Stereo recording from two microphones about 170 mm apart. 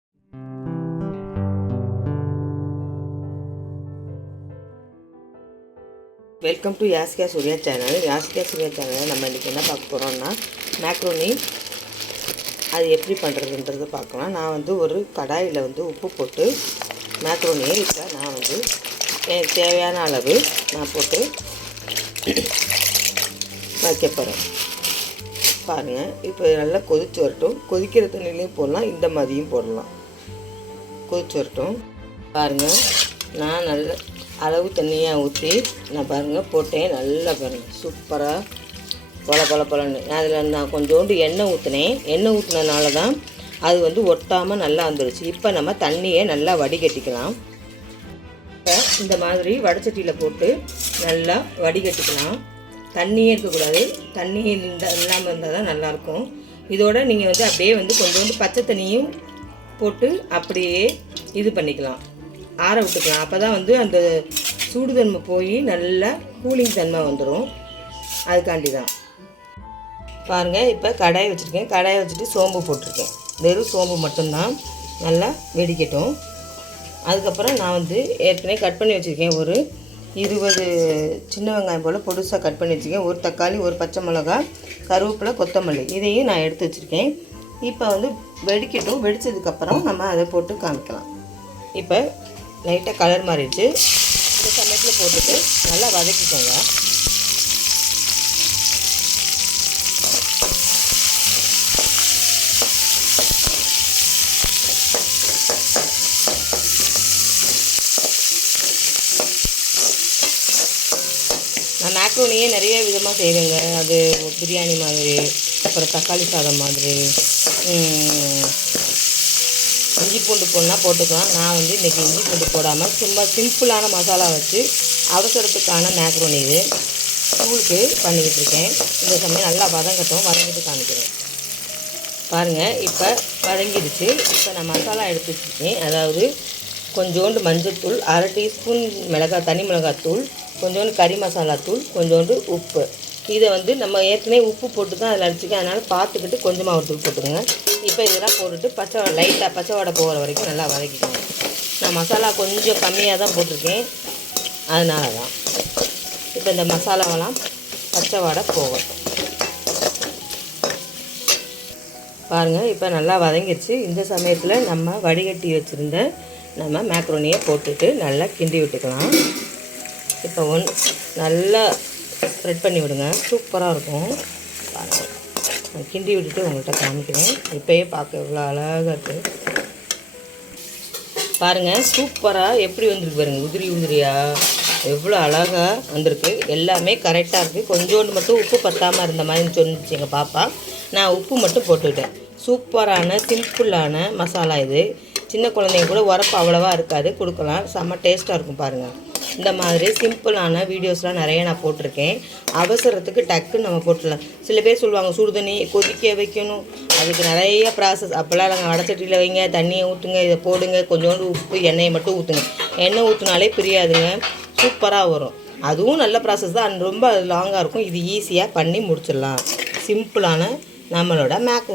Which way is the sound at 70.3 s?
5° right (ahead or behind).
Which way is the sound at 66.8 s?
55° right (ahead or behind).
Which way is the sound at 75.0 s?
10° right (ahead or behind).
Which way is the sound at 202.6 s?
5° right (ahead or behind).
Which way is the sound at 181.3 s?
5° right (ahead or behind).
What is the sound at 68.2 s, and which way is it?
Music, 55° right (ahead or behind).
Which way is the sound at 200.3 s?
5° right (ahead or behind).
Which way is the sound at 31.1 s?
5° right (ahead or behind).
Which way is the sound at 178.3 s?
5° right (ahead or behind).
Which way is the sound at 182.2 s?
5° right (ahead or behind).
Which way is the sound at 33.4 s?
5° right (ahead or behind).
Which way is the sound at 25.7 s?
5° right (ahead or behind).